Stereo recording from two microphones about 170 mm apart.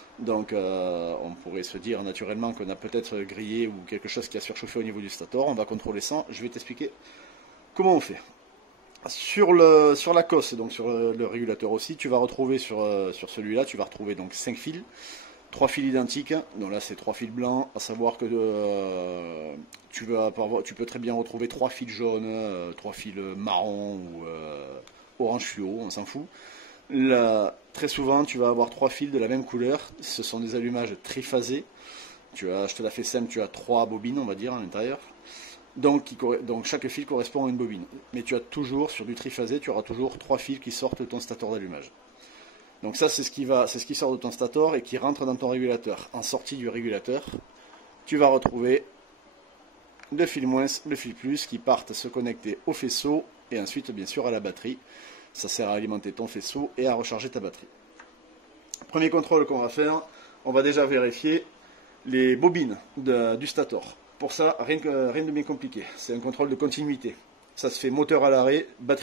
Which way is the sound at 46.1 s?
50° right (ahead or behind).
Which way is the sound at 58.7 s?
65° right (ahead or behind).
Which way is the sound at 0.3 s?
70° right (ahead or behind).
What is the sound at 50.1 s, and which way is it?
Speech, 55° right (ahead or behind).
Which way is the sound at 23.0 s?
70° right (ahead or behind).